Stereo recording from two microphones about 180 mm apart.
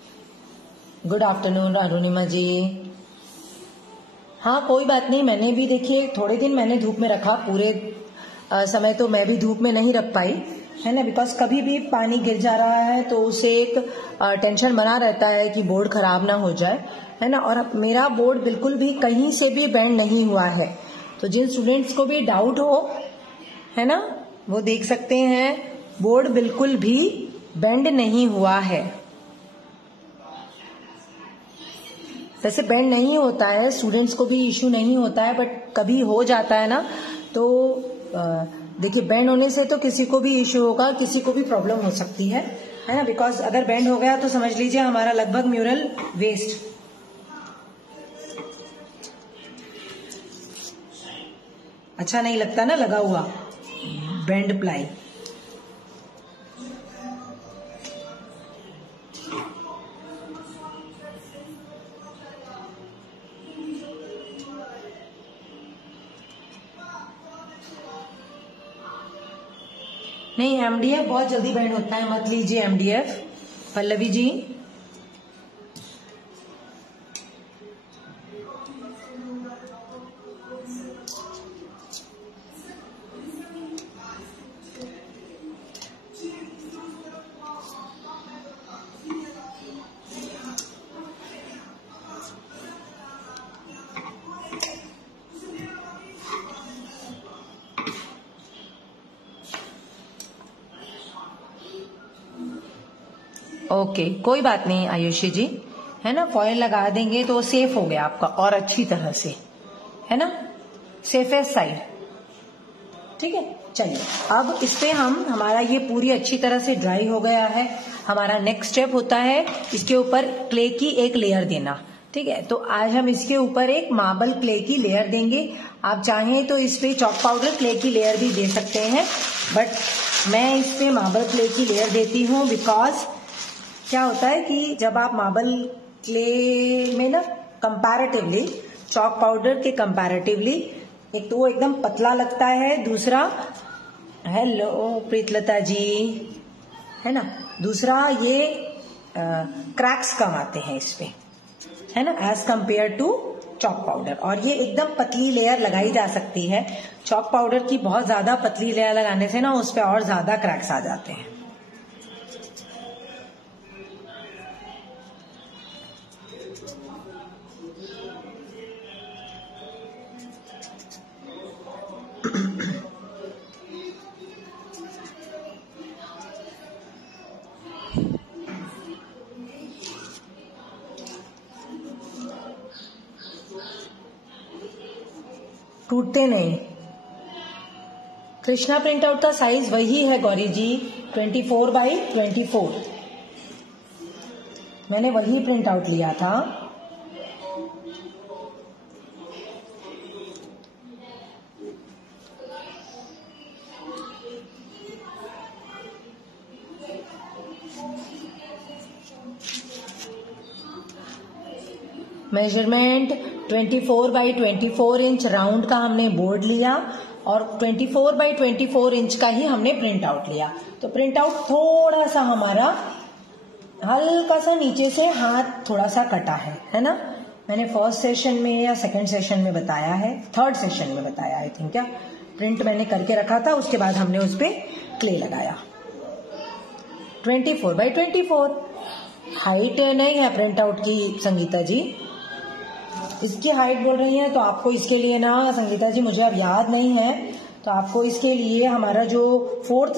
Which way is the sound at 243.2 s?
25° left (ahead or behind).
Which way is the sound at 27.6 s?
20° left (ahead or behind).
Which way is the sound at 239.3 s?
25° left (ahead or behind).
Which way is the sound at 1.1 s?
25° left (ahead or behind).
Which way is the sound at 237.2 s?
20° left (ahead or behind).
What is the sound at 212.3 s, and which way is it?
A woman's voice, 20° left (ahead or behind).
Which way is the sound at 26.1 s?
10° right (ahead or behind).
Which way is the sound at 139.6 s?
5° left (ahead or behind).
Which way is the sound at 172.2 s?
15° left (ahead or behind).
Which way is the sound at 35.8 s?
10° left (ahead or behind).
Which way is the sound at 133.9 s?
10° left (ahead or behind).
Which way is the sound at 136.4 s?
20° left (ahead or behind).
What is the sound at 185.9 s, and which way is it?
Speech, 15° left (ahead or behind).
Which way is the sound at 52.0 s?
Centre (ahead or behind).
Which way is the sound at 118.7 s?
Centre (ahead or behind).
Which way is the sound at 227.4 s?
20° left (ahead or behind).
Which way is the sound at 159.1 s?
10° left (ahead or behind).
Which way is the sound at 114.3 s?
20° left (ahead or behind).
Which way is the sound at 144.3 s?
10° left (ahead or behind).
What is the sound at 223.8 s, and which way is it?
A woman's voice, 25° left (ahead or behind).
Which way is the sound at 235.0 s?
20° left (ahead or behind).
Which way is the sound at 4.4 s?
25° left (ahead or behind).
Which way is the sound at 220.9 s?
30° left (ahead or behind).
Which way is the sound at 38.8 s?
20° left (ahead or behind).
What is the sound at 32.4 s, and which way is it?
A woman's voice, 15° left (ahead or behind).